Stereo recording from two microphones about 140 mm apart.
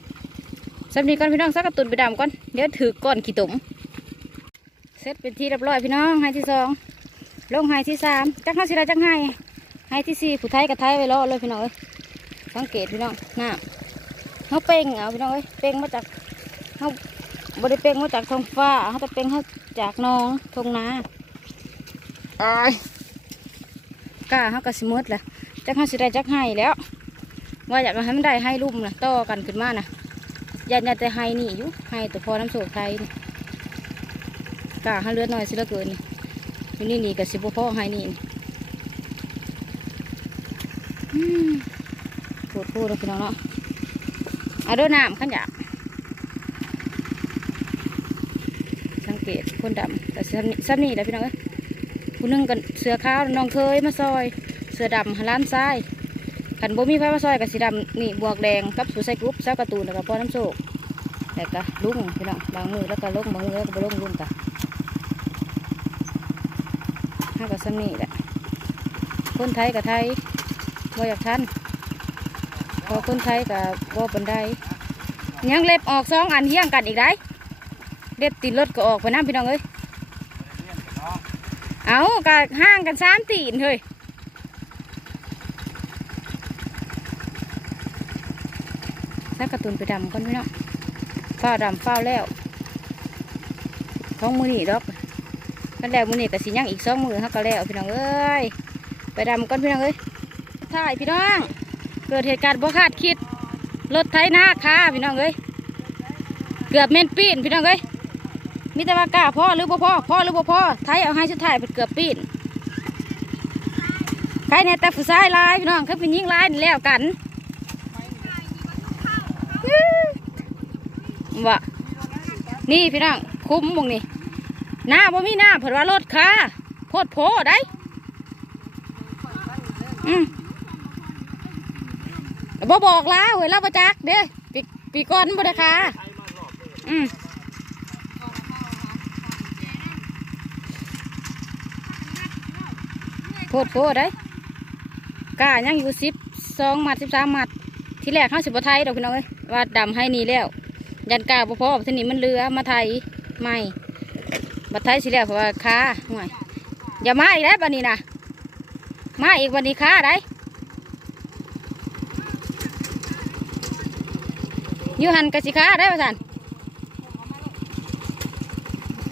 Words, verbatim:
สำนีก่อนพี่น้องซักกระตุนไปดำก่อนเดี๋ยวถือก้อนขี้ตุ่มเสร็จเป็นที่เรียบร้อยพี่น้องไฮที่สองลงไฮที่สามจักห้าสิได้จักไฮไฮที่สี่ผู้ไทยกับไทยไปรอเลยพี่น้องเอ้ยสังเกตพี่น้องน้ำเขาเป่งเอาพี่น้องเอ้ยเป่งมาจากเขาบริเป่งมาจากท้องฟ้าเขาจะเป่งเขาจากน้องทงนาไอ้กาเขากระสิมดแหละจักห้าสิได้จักไฮแล้วว่าอยากให้มันได้ไฮลุ่มนะต่อกันขึ้นมานะยันยันแต่ไฮนี่อยู่ไฮตัวพอน้ำโศกไทยกาเขาเลือดหน่อยสิละเกินนี่นี่นี่กับสิบพ่อไฮนี่ปวดพูดเลยพี่น้องเนาะเอาด้วยน้ำขันหยาบสังเกตคนดำแต่ซ้ำนี่แหละพี่น้องเอ้ยผู้นึ่งกันเสือขาวน้องเคยมาซอยเสือดำล้านซ้ายขันโบมีไฟมาซอยกับสีดำนี่บวกแดงกับสูใส่กรุ๊ปเส้ากระตูนแล้วก็พ่อน้ำโศกแต่ก็ลุ่งพี่น้องบางมือแล้วก็ลุ่งบางมือแล้วก็ลุ่งลุ่งกันห้ากับซ้ำนี่แหละคนไทยกับไทยบ่อยากทันพอคนไทยกับบ่บันไดยังเล็บออกสองอันเฮี้ยงกันอีกได้เล็บติดรถก็ออกไปน้ำพี่น้องเอ้ยเอากับห้างกันสามตีนเฮ้ยถ้ากระตุนไปดำก่อนพี่น้องฝ้าดำฝ้าแล้วท้องมือหนีดอกกันแล้วมือหนีกับสีย่างอีกสองมือเขาก็แล้วพี่น้องเอ้ยไปดำก่อนพี่น้องเอ้ยถ่ายพี่น้องเกิดเหตุการณ์บ่คาดคิดรถไถนาค่ะพี่น้องเอ้ยเกือบเม่นปีนพี่น้องเอ้ยมิตรว่ากล้าพ่อหรือบ่พ่อพ่อหรือบ่พ่อไถเอาให้ชุดถ่ายเป็นเกือบปีนใครเนี่ยแต่ผู้ชายลายพี่น้องเขาเป็นยิ่งลายนี่แล้วกันวะนี่พี่น้องคุ้มมงนี่หน้าบ่มีหน้าเผื่อว่ารถค่ะโพดโพได้อืมบ่บอกแล้วเฮ้ยเราประจักเด้อปีปีก้อนบ่ได้ค่ะอืมโพดโพได้ก้ายังอยู่สิบสองมัดสิบสามมัดที่แรกเขาสิบไทยดอกพี่น้องเอ้ยว่าดำให้นี่แล้วยันกาบ่พอทีนี้มันเรือมาไทยไม่บัดไทยสิแล้วเพราะว่าค้าห่วยอย่ามาอีกแล้วบัดนี้นะมาอีกวันนี้ค้าได้ยูหันกะสิค้าได้ป่ะสัน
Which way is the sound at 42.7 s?
20° left (ahead or behind).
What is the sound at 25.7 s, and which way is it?
Speech, 5° left (ahead or behind).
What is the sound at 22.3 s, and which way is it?
Speech, 20° left (ahead or behind).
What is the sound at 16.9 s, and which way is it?
Speech, 25° left (ahead or behind).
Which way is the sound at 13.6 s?
25° left (ahead or behind).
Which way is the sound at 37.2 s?
5° left (ahead or behind).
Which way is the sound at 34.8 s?
10° left (ahead or behind).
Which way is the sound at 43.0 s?
10° left (ahead or behind).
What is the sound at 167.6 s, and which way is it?
Vehicle, 40° right (ahead or behind).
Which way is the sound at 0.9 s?
Centre (ahead or behind).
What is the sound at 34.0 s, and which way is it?
Vehicle, 15° right (ahead or behind).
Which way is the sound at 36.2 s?
35° right (ahead or behind).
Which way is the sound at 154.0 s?
70° right (ahead or behind).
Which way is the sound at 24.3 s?
15° left (ahead or behind).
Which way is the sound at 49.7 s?
5° left (ahead or behind).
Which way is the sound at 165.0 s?
Centre (ahead or behind).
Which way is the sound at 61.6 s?
10° right (ahead or behind).